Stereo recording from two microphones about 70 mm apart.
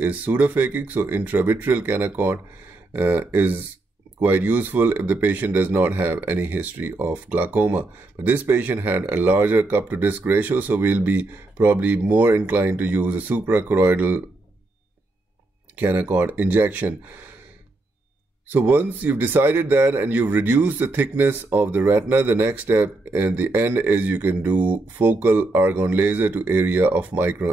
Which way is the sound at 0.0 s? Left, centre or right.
Right.